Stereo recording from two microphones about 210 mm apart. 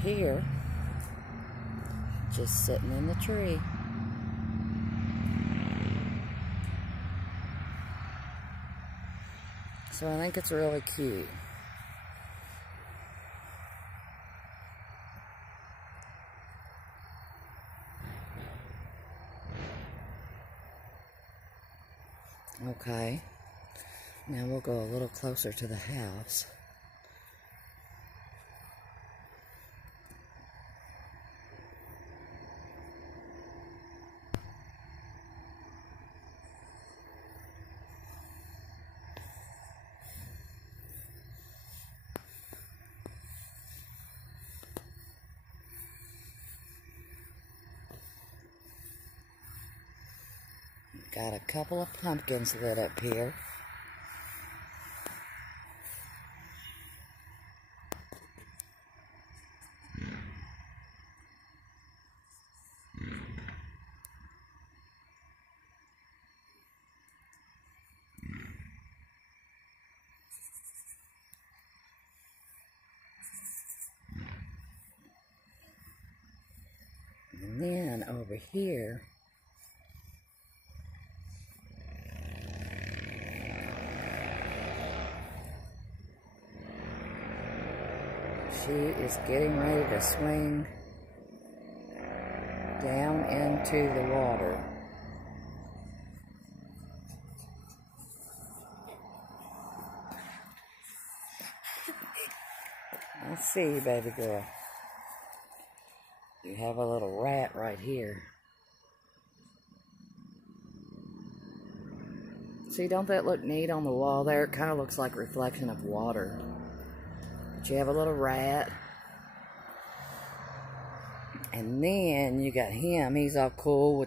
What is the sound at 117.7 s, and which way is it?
Speech, 15° left (ahead or behind).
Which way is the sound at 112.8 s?
15° left (ahead or behind).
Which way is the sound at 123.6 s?
15° left (ahead or behind).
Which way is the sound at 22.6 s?
15° left (ahead or behind).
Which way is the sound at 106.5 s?
15° left (ahead or behind).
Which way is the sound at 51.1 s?
15° left (ahead or behind).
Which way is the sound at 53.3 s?
55° right (ahead or behind).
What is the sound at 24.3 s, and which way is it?
Speech, 15° left (ahead or behind).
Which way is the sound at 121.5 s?
5° left (ahead or behind).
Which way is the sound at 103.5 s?
10° left (ahead or behind).